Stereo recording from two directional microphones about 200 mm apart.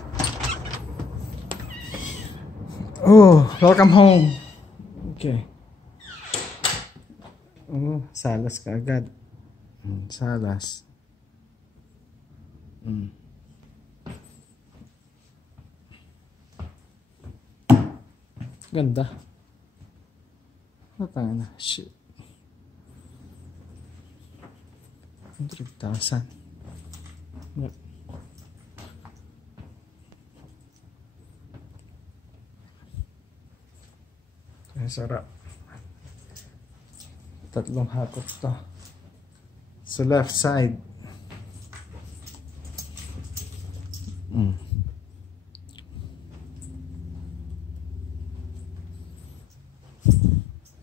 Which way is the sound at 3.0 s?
15° left (ahead or behind).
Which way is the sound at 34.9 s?
10° left (ahead or behind).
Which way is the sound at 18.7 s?
30° left (ahead or behind).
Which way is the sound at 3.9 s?
30° left (ahead or behind).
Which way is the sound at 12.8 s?
30° left (ahead or behind).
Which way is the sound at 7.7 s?
15° left (ahead or behind).